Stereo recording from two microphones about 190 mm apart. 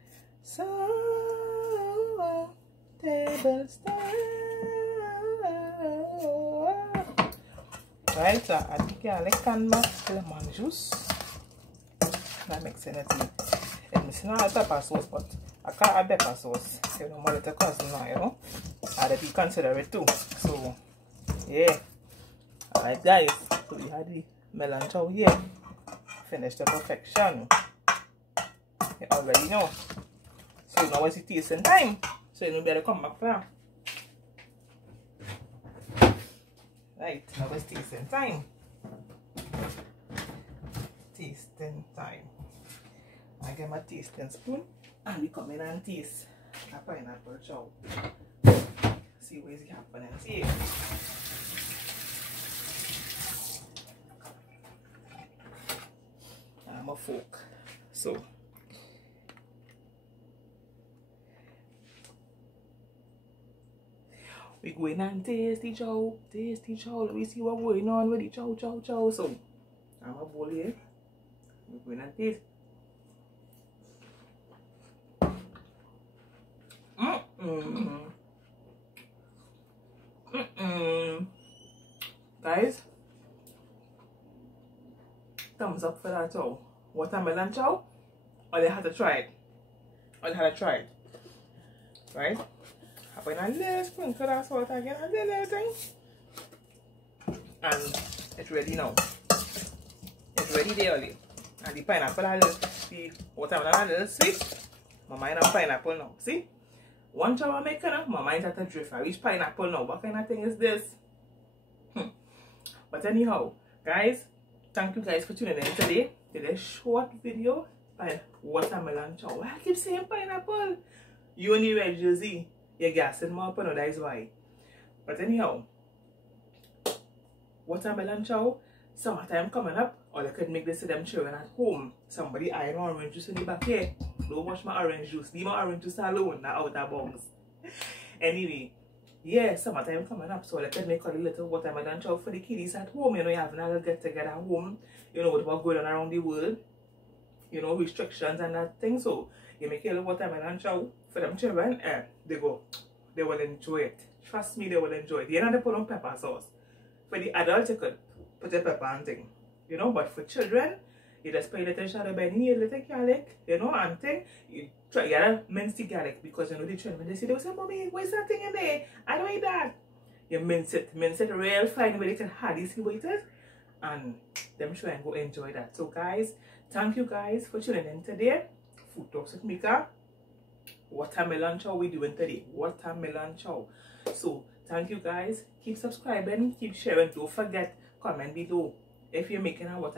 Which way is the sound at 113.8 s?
5° right (ahead or behind).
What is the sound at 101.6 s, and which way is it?
Speech, 10° left (ahead or behind).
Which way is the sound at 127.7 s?
10° right (ahead or behind).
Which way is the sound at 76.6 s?
10° right (ahead or behind).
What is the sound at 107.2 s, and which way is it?
Speech, 10° right (ahead or behind).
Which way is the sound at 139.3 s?
5° right (ahead or behind).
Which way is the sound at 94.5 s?
15° left (ahead or behind).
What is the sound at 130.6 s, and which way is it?
Speech, 10° right (ahead or behind).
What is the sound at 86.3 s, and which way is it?
Speech, 15° right (ahead or behind).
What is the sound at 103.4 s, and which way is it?
Speech, 15° left (ahead or behind).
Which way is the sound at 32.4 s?
30° right (ahead or behind).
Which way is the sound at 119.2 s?
10° right (ahead or behind).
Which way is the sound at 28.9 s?
15° right (ahead or behind).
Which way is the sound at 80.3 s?
15° right (ahead or behind).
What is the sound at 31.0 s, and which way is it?
Speech, 15° right (ahead or behind).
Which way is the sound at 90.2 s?
10° left (ahead or behind).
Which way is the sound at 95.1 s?
10° left (ahead or behind).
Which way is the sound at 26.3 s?
15° right (ahead or behind).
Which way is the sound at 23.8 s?
20° right (ahead or behind).